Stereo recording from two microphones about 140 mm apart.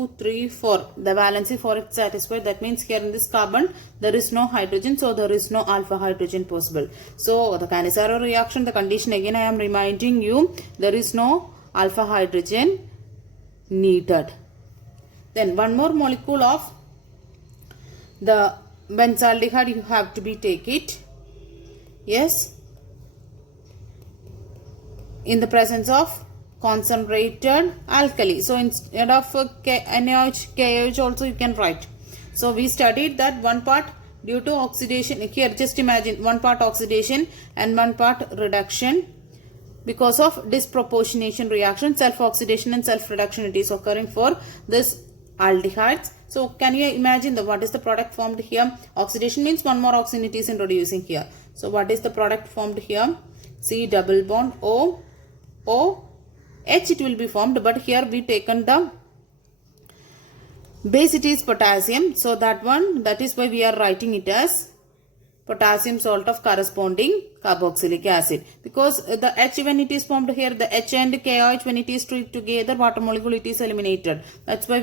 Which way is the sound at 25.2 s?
65° right (ahead or behind).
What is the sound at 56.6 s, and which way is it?
A woman's voice, 65° right (ahead or behind).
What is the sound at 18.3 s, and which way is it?
A woman's voice, 65° right (ahead or behind).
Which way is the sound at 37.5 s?
65° right (ahead or behind).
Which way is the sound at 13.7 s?
65° right (ahead or behind).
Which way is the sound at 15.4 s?
70° right (ahead or behind).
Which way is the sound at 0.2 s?
65° right (ahead or behind).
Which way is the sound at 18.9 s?
70° right (ahead or behind).